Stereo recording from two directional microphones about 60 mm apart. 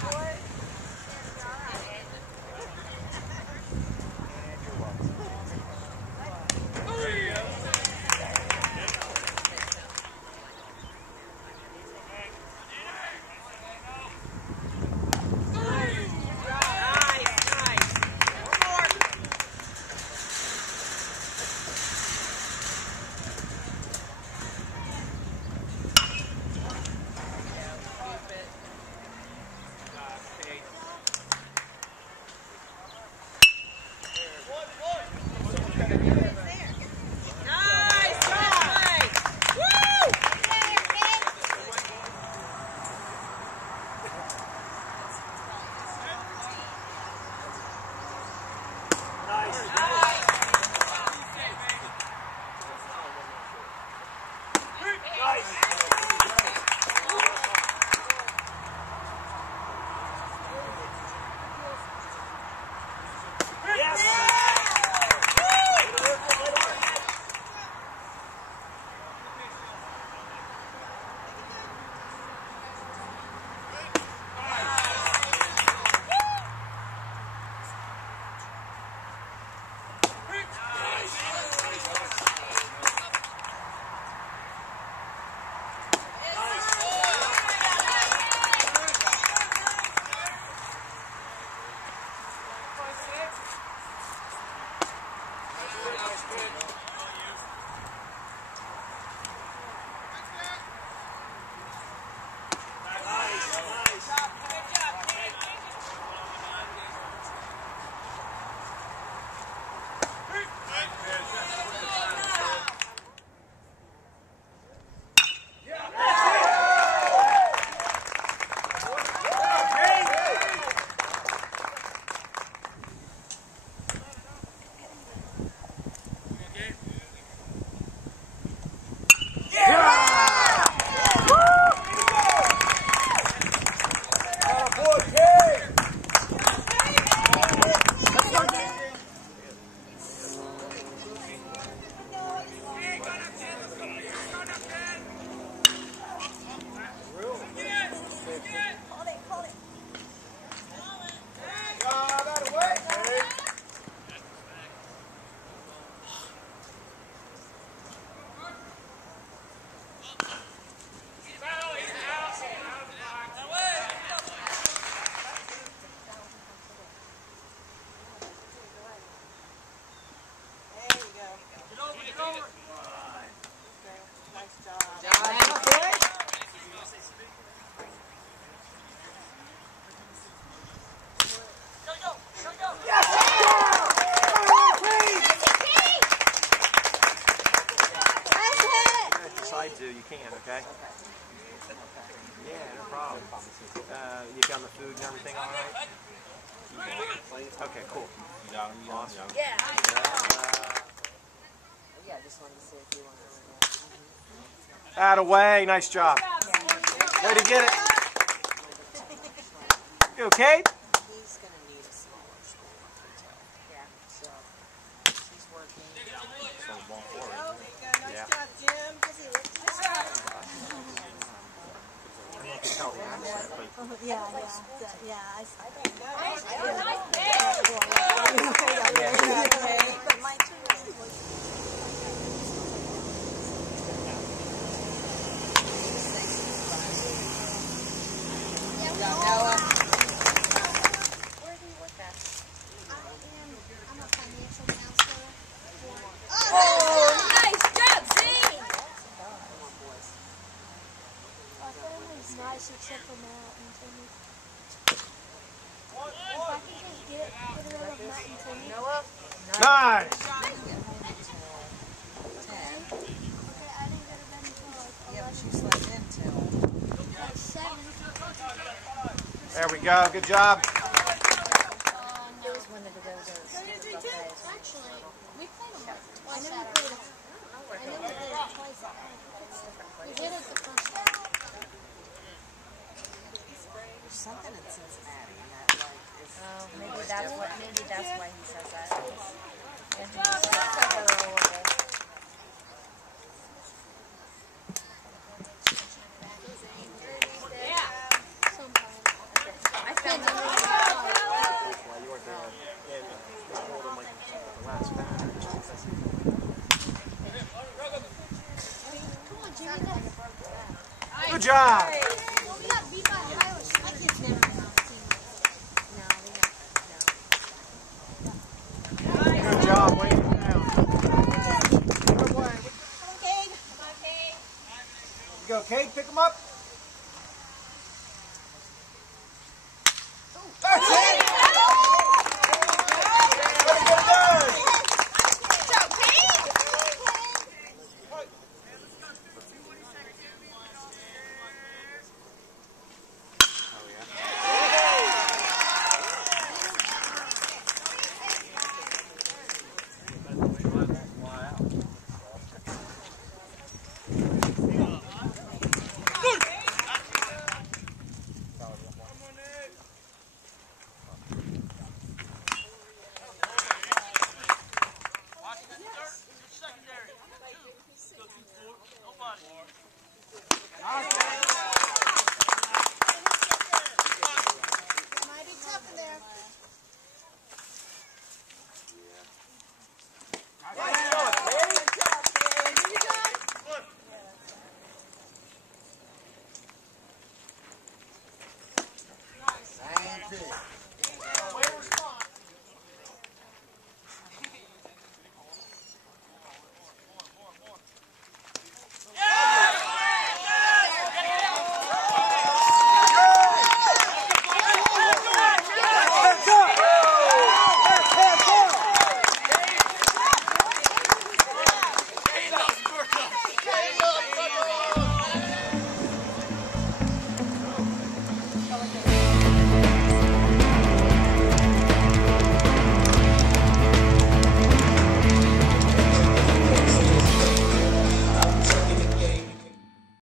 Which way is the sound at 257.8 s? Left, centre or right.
Right.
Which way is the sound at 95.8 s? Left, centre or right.
Left.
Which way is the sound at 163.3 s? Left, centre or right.
Right.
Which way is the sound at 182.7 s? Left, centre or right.
Right.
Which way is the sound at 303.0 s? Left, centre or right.
Right.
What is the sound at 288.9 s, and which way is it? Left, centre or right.
Speech, left.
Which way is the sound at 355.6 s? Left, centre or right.
Left.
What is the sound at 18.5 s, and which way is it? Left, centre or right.
Applause, right.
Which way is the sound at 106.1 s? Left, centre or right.
Right.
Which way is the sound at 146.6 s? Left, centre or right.
Centre.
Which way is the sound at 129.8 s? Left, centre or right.
Left.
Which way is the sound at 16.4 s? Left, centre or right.
Right.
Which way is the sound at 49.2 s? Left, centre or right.
Left.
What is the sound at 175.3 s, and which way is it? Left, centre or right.
Speech, right.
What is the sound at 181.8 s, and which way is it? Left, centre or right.
Vehicle, centre.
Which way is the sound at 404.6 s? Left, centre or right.
Left.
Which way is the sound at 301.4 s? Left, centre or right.
Right.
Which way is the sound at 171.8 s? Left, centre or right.
Right.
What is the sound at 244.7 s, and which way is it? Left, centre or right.
Chop, right.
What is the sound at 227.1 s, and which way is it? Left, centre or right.
A woman's voice, right.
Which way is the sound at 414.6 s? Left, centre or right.
Centre.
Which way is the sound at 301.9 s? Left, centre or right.
Right.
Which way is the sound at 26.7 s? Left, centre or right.
Centre.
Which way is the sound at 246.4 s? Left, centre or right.
Right.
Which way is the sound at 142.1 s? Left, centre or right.
Left.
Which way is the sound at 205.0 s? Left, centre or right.
Centre.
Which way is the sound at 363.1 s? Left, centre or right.
Left.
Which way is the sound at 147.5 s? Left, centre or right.
Left.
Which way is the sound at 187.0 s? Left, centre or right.
Right.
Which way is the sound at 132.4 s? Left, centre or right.
Left.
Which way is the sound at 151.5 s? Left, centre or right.
Left.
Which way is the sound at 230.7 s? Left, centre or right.
Right.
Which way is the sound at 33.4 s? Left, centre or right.
Centre.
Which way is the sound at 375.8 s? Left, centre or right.
Right.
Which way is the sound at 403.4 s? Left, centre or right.
Left.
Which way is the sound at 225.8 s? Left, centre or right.
Centre.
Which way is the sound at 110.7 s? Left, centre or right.
Left.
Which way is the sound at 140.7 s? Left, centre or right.
Right.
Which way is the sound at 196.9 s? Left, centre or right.
Centre.